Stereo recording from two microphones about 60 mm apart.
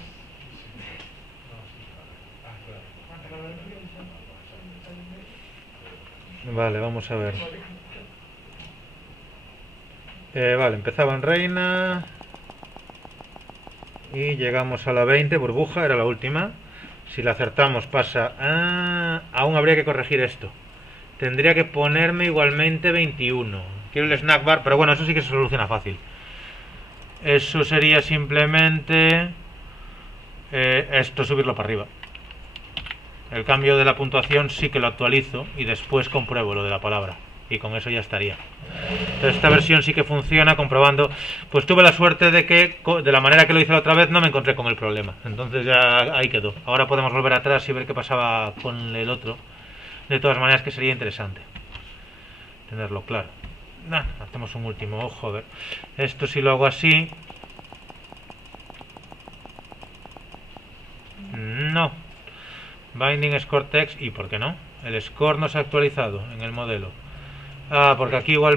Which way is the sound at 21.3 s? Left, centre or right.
Centre.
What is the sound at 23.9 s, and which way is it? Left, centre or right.
A man's voice, centre.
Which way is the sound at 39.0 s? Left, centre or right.
Centre.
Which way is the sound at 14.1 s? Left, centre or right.
Right.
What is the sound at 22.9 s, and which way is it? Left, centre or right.
Speech, right.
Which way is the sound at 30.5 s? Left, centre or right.
Centre.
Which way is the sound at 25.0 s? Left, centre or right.
Right.